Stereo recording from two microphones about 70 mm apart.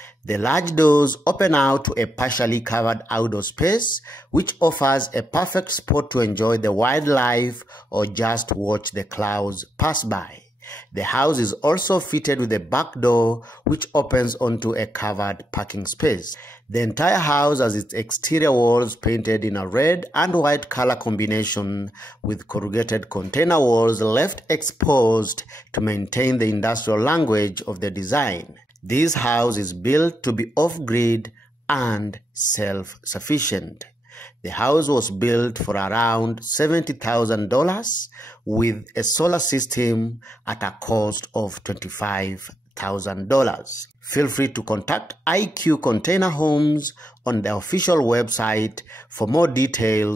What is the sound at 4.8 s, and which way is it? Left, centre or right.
Speech, left.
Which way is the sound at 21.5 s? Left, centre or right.
Left.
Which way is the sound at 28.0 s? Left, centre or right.
Left.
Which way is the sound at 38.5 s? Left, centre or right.
Left.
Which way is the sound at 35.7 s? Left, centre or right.
Left.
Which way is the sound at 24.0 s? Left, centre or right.
Left.